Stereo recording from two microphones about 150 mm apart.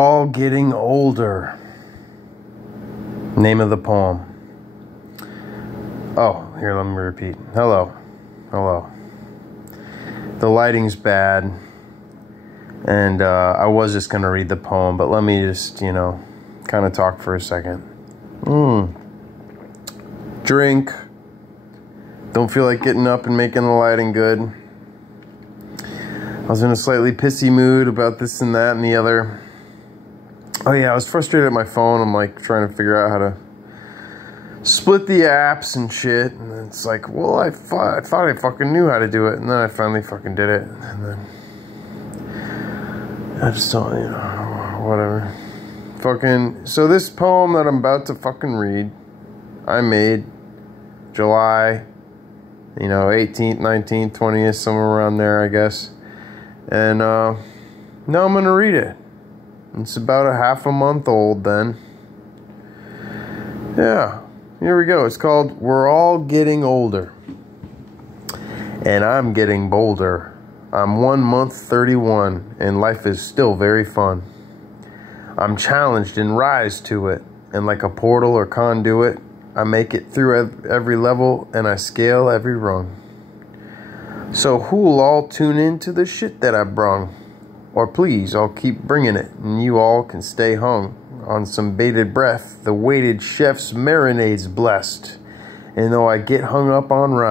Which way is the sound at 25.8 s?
25° right (ahead or behind).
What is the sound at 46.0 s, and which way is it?
Speech, 20° right (ahead or behind).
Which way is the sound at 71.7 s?
25° right (ahead or behind).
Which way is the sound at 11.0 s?
20° right (ahead or behind).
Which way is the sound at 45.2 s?
35° right (ahead or behind).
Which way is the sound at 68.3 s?
30° right (ahead or behind).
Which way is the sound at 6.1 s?
20° right (ahead or behind).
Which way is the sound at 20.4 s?
30° right (ahead or behind).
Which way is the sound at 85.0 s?
25° right (ahead or behind).